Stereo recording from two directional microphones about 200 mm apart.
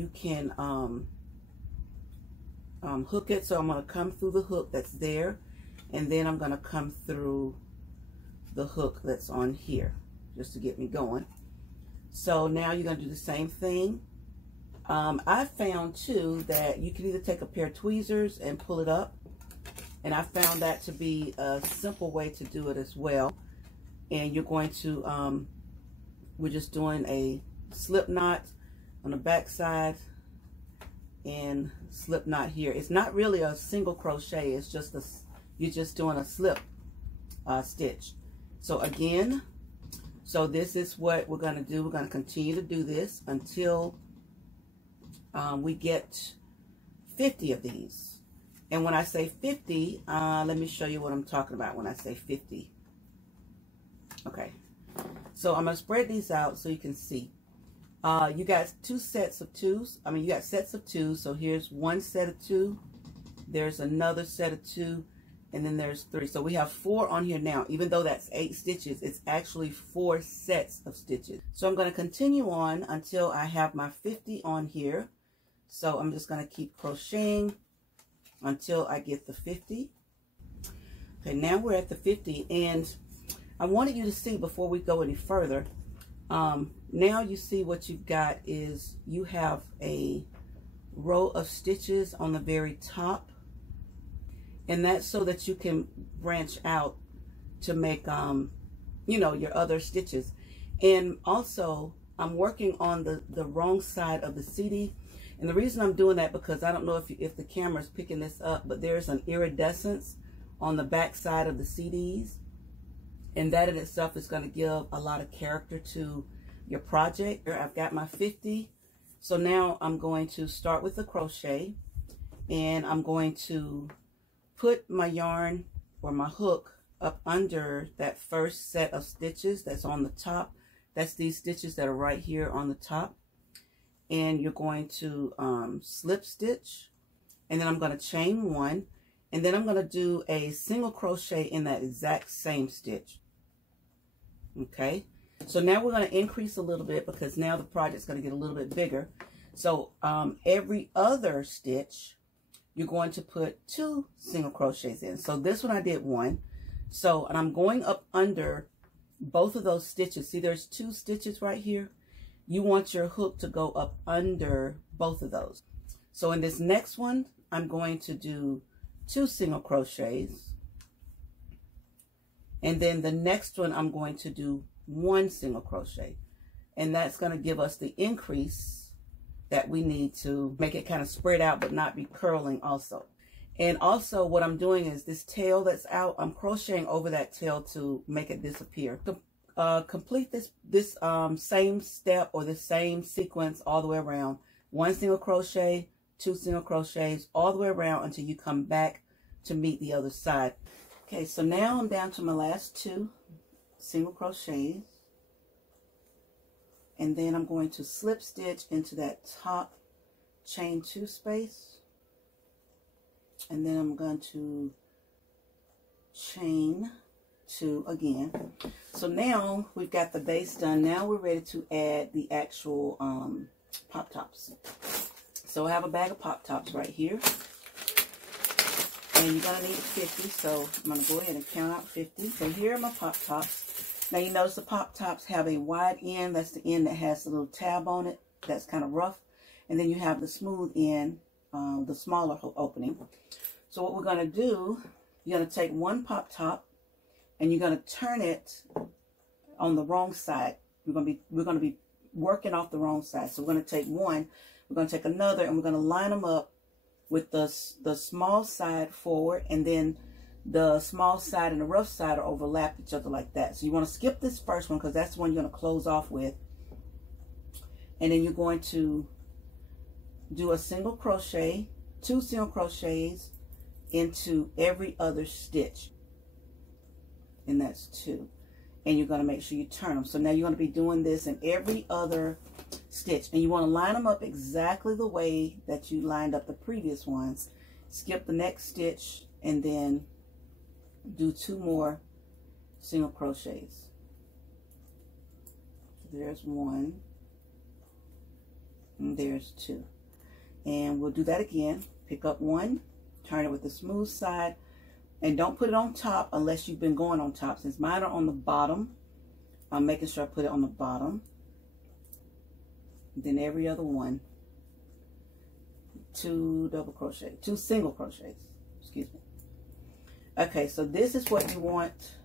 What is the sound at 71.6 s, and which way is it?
Speech, 20° right (ahead or behind).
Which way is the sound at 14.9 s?
25° right (ahead or behind).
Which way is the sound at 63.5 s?
25° right (ahead or behind).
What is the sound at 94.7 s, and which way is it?
Speech, 25° right (ahead or behind).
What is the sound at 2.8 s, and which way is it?
Speech, 25° right (ahead or behind).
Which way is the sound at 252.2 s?
15° right (ahead or behind).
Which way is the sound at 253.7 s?
20° right (ahead or behind).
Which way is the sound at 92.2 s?
25° right (ahead or behind).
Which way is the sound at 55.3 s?
25° right (ahead or behind).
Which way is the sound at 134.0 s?
25° right (ahead or behind).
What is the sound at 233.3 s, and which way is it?
Speech, 10° right (ahead or behind).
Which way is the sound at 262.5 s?
15° right (ahead or behind).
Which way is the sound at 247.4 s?
15° right (ahead or behind).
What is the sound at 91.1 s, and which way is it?
Speech, 25° right (ahead or behind).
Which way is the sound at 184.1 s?
25° right (ahead or behind).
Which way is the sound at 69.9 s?
25° right (ahead or behind).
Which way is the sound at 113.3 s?
25° right (ahead or behind).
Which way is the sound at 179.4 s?
25° right (ahead or behind).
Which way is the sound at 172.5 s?
25° right (ahead or behind).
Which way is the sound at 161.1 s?
25° right (ahead or behind).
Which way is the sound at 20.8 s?
25° right (ahead or behind).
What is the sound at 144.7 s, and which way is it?
Speech, 25° right (ahead or behind).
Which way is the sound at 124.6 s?
25° right (ahead or behind).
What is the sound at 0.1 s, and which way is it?
Speech, 25° right (ahead or behind).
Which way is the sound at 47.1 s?
25° right (ahead or behind).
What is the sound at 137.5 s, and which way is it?
Speech, 25° right (ahead or behind).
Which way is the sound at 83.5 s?
25° right (ahead or behind).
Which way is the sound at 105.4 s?
25° right (ahead or behind).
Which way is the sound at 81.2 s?
30° right (ahead or behind).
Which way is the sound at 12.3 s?
25° right (ahead or behind).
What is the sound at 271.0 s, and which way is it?
Speech, 15° right (ahead or behind).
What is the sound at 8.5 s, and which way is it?
Speech, 25° right (ahead or behind).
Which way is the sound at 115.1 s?
25° right (ahead or behind).